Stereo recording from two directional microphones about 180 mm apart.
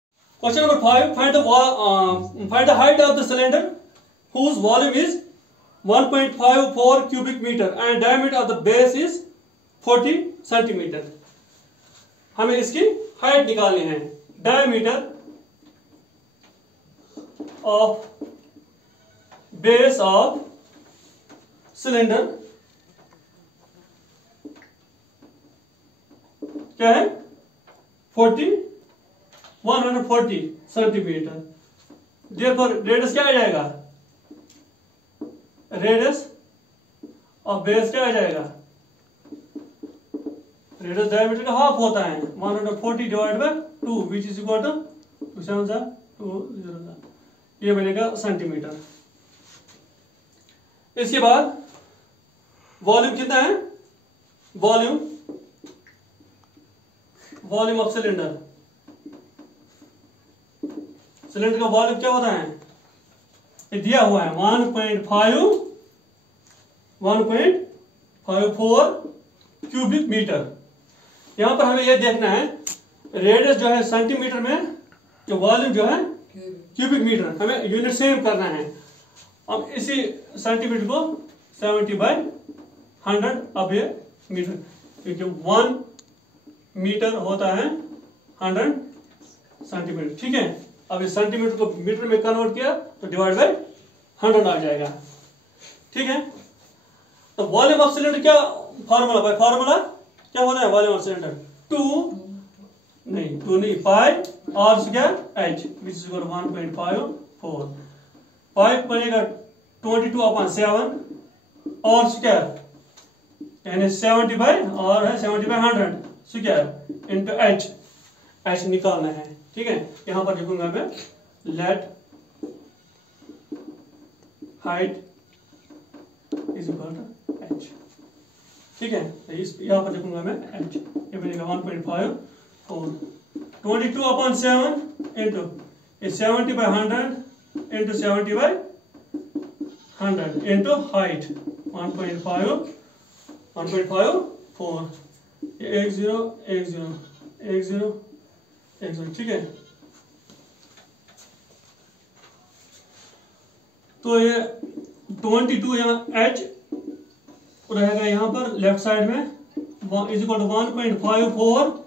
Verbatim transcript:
Question number five. Find the uh, find the height of the cylinder whose volume is one point five four cubic meter and diameter of the base is forty centimeter. हमें इसकी height निकालनी है. Diameter of base of cylinder क्या है? forty one hundred forty centimetre. Therefore radius क्या आ जाएगा? Radius और base क्या आ जाएगा? रेडियस डायमीटर का हाफ होता है. one hundred forty divide by two which is equal to to seven सा टू जीरो सा, ये बनेगा सेंटीमीटर. इसके बाद वॉल्यूम कितना है? Volume volume of cylinder. Cylinder का वॉल्यूम क्या होता है? ये दिया हुआ है one point five one point five four cubic metre. यहां पर हमें यह देखना है रेडियस जो है सेंटीमीटर में, जो वॉल्यूम जो है क्यूबिक मीटर, हमें यूनिट सेम करना है. अब इसी सेंटीमीटर को सेवेंटी बाय हंड्रेड, अब ये मीटर, क्योंकि वन मीटर होता है हंड्रेड सेंटीमीटर. ठीक है, अब इस सेंटीमीटर को मीटर में कन्वर्ट किया तो डिवाइड बाय हंड्रेड आ जाएगा. ठीक है, तो वॉल्यूम ऑफ सिलेंडर क्या फॉर्मूला? बाय फॉर्मूला क्या होता है वॉल्यूम ऑफ सिलेंडर? टू नहीं टू नहीं पाई आर क्या H which is equal one point five four. Pipe बनेगा ट्वेंटी टू अपॉन सेवन और स्क्वायर यानी सेवेंटी बाई और है seventy by hundred square into H. H निकालना है. ठीक है, यहां पर लिखूंगा मैं let height is equal to H. ठीक है, इस यहां पर लिखूंगा मैं एच. ये बनेगा one point five four. Twenty two upon seven into seventy by hundred into seventy by hundred into height one point five one point five four. एक जीरो एक जीरो एक जीरो एक जीरो. ठीक है, तो ये ट्वेंटी टू यहाँ H रहेगा यहाँ पर लेफ्ट साइड में is equal to one point five four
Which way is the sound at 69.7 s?
10° left (ahead or behind).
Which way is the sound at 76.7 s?
25° left (ahead or behind).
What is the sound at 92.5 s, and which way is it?
A man's voice, 15° left (ahead or behind).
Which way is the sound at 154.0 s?
15° left (ahead or behind).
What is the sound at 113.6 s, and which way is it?
A man's voice, 10° left (ahead or behind).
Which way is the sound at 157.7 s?
10° left (ahead or behind).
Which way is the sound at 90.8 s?
15° left (ahead or behind).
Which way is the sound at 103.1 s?
15° left (ahead or behind).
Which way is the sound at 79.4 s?
10° left (ahead or behind).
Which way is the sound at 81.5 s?
5° left (ahead or behind).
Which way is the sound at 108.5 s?
15° left (ahead or behind).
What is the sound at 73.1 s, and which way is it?
Speech, 20° left (ahead or behind).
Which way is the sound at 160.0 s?
10° left (ahead or behind).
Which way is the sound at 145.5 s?
15° left (ahead or behind).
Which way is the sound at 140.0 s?
10° left (ahead or behind).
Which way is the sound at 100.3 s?
35° left (ahead or behind).